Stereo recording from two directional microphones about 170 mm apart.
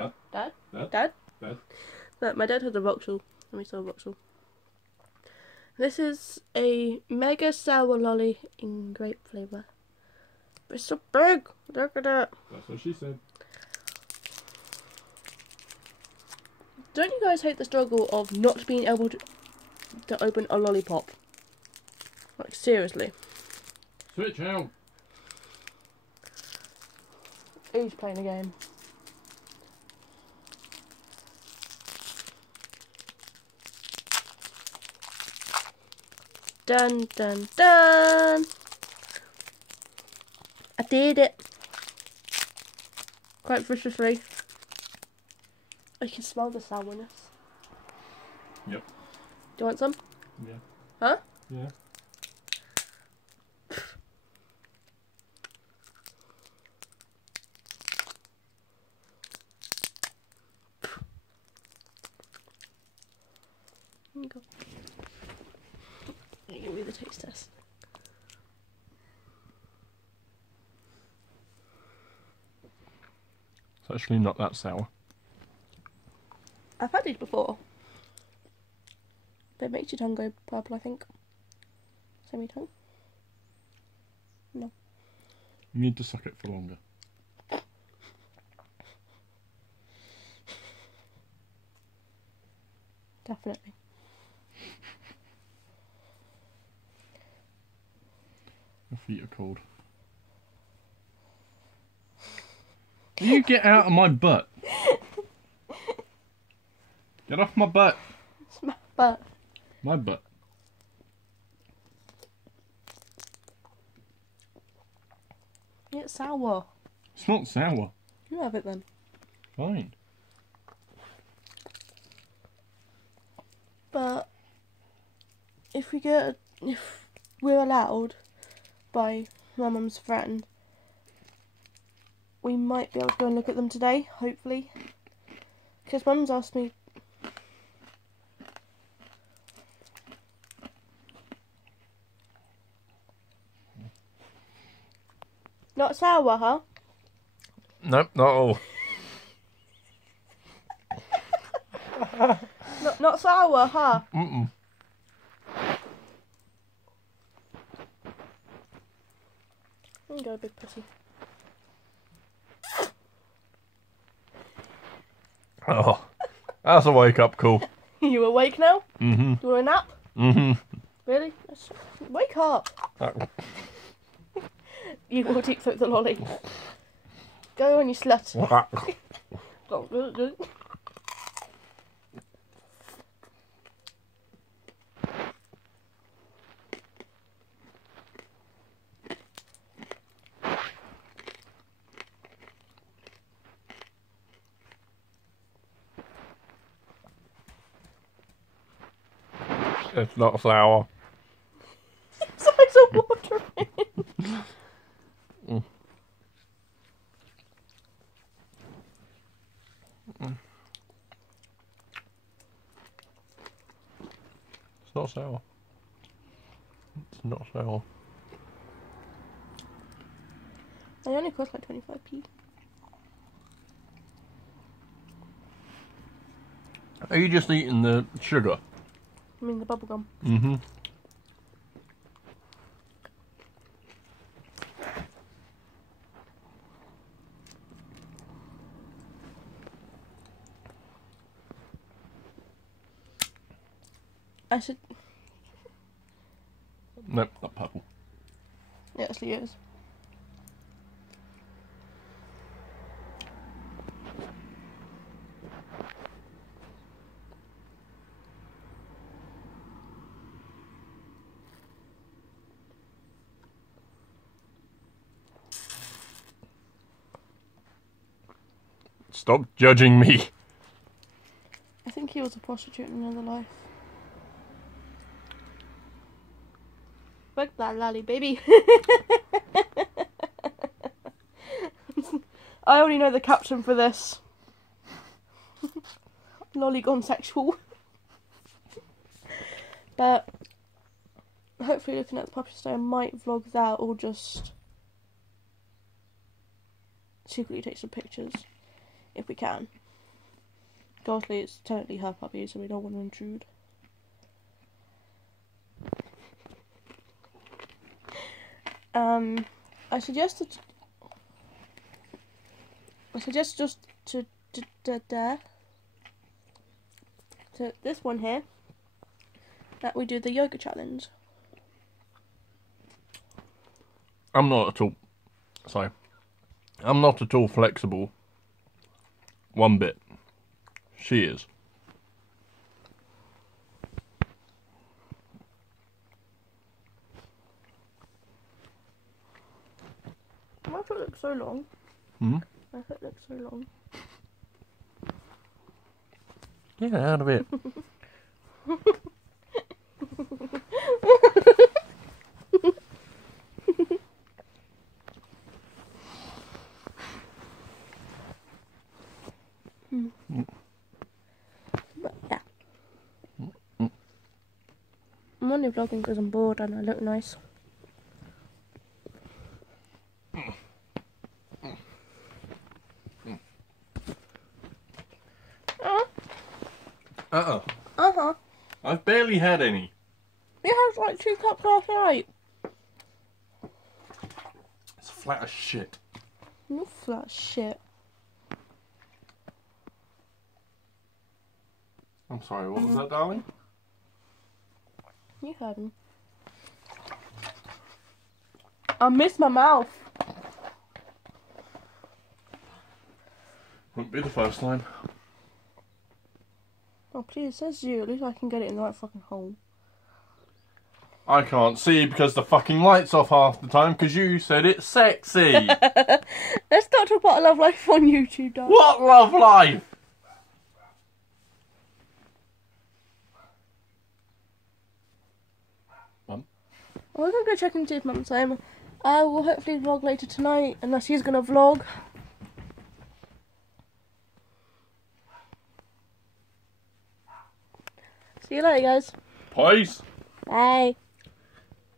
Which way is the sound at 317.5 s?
25° left (ahead or behind).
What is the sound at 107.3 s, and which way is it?
Speech, 50° right (ahead or behind).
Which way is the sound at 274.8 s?
80° left.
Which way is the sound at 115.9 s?
20° left (ahead or behind).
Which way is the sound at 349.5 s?
10° left (ahead or behind).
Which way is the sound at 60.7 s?
25° left (ahead or behind).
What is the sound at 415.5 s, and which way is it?
Speech, centre (ahead or behind).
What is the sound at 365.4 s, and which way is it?
Speech, 30° left (ahead or behind).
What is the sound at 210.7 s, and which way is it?
Chewing, 25° left (ahead or behind).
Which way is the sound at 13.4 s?
20° left (ahead or behind).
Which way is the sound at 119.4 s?
50° right (ahead or behind).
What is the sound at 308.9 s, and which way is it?
Speech, 15° left (ahead or behind).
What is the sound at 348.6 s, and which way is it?
Speech, 10° left (ahead or behind).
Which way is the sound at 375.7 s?
5° left (ahead or behind).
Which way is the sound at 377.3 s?
5° left (ahead or behind).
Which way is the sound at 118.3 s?
25° left (ahead or behind).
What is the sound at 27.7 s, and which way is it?
Speech, 25° left (ahead or behind).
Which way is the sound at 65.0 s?
55° right (ahead or behind).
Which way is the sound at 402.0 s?
35° right (ahead or behind).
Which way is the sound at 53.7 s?
20° left (ahead or behind).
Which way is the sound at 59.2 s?
20° left (ahead or behind).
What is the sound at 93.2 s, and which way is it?
Speech, 25° left (ahead or behind).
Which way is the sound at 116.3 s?
5° left (ahead or behind).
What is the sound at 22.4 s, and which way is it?
Speech, 20° left (ahead or behind).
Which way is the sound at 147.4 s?
Centre (ahead or behind).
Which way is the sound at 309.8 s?
20° left (ahead or behind).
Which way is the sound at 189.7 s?
10° left (ahead or behind).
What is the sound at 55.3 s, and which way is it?
Biting, 25° left (ahead or behind).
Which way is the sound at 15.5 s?
15° left (ahead or behind).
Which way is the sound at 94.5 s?
60° right (ahead or behind).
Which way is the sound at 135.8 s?
25° left (ahead or behind).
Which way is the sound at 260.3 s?
50° left (ahead or behind).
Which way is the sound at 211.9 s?
Centre (ahead or behind).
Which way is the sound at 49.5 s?
25° left (ahead or behind).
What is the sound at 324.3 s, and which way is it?
Speech, 10° left (ahead or behind).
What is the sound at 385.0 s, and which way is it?
Speech, 20° right (ahead or behind).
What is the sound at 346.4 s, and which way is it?
Speech, 5° right (ahead or behind).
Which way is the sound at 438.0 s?
10° left (ahead or behind).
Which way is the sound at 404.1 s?
5° left (ahead or behind).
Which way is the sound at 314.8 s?
20° left (ahead or behind).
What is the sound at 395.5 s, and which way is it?
Speech, 15° left (ahead or behind).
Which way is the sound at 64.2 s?
30° left (ahead or behind).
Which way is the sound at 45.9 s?
25° left (ahead or behind).